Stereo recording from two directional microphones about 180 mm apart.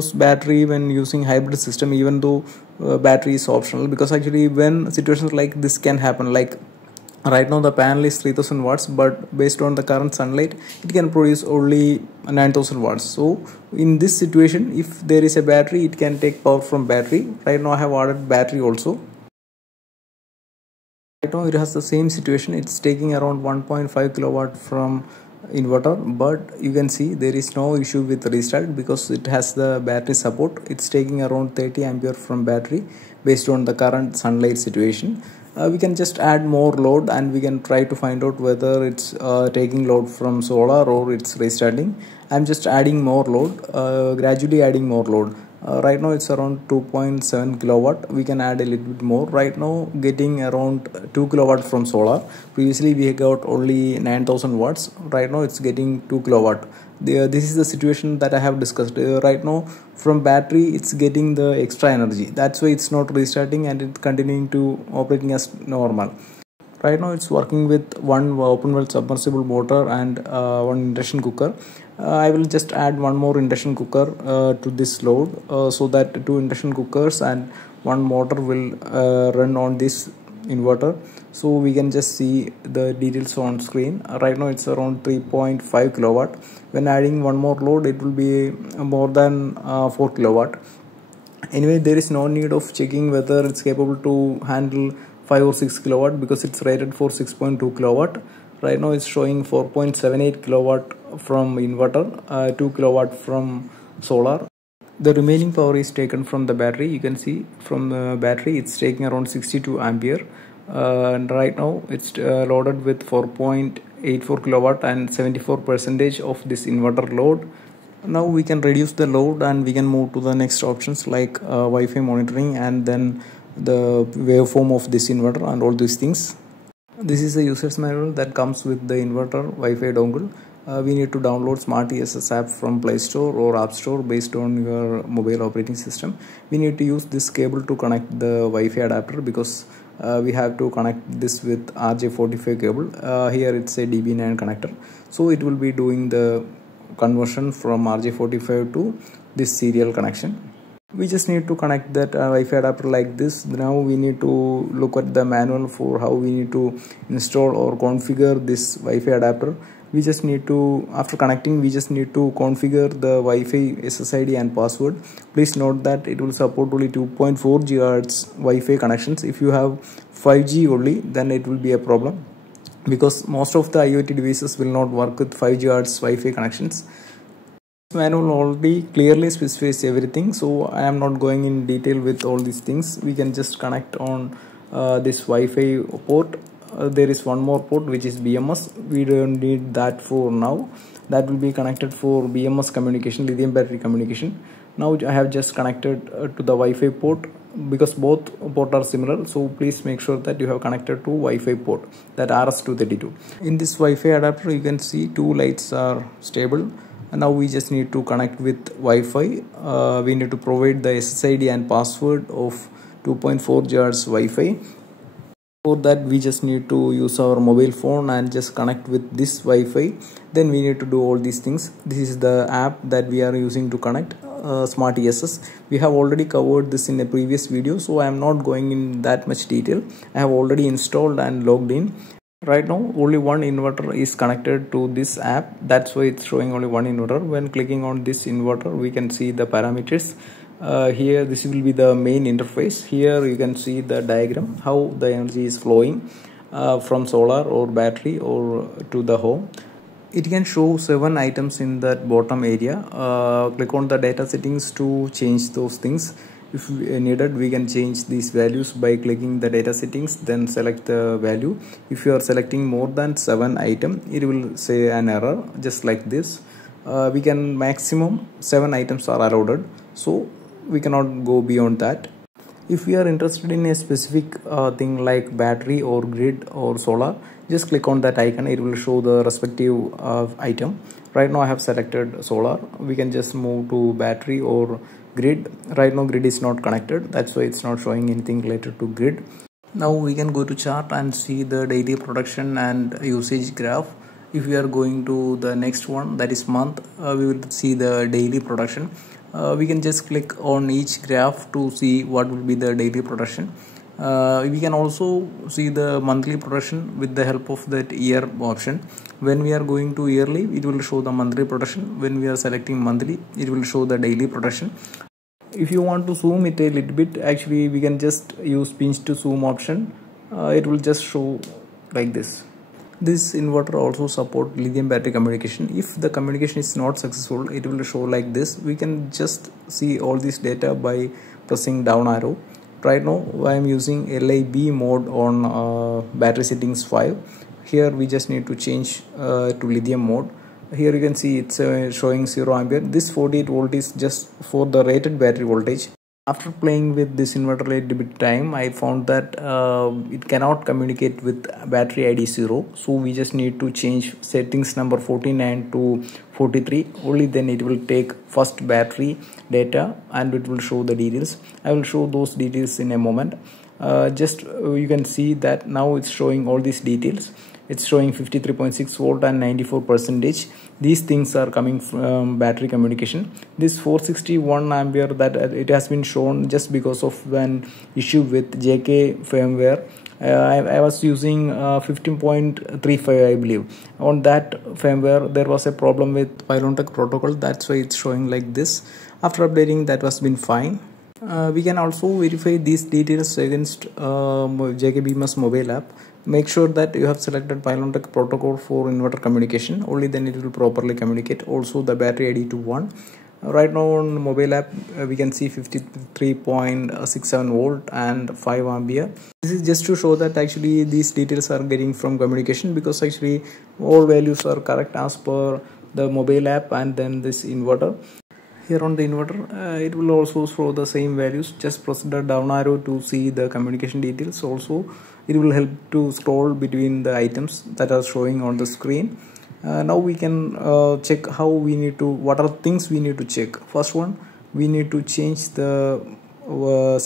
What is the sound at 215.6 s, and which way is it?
Speech, 25° left (ahead or behind).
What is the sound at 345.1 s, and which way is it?
Speech, 20° left (ahead or behind).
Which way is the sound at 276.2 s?
10° left (ahead or behind).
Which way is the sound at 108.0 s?
15° left (ahead or behind).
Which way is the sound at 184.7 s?
10° left (ahead or behind).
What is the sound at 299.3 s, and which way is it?
Speech, 15° left (ahead or behind).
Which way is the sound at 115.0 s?
10° left (ahead or behind).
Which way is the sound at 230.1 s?
15° left (ahead or behind).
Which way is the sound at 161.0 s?
20° left (ahead or behind).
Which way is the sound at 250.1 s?
15° left (ahead or behind).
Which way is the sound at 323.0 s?
15° left (ahead or behind).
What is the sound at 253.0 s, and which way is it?
Speech, 10° left (ahead or behind).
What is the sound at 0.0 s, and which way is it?
Speech, 20° left (ahead or behind).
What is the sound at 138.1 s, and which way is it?
Speech, 15° left (ahead or behind).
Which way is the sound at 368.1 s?
10° left (ahead or behind).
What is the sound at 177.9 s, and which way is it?
Speech, 15° left (ahead or behind).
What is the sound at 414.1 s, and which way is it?
Speech, 10° left (ahead or behind).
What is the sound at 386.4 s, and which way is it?
Speech, 25° left (ahead or behind).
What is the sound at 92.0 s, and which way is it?
Speech, 15° left (ahead or behind).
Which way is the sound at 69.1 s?
20° left (ahead or behind).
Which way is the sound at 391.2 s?
20° left (ahead or behind).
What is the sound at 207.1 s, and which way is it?
Speech, 20° left (ahead or behind).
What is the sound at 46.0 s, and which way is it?
Speech, 15° left (ahead or behind).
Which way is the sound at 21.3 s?
20° left (ahead or behind).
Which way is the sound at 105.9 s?
10° left (ahead or behind).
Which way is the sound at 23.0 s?
15° left (ahead or behind).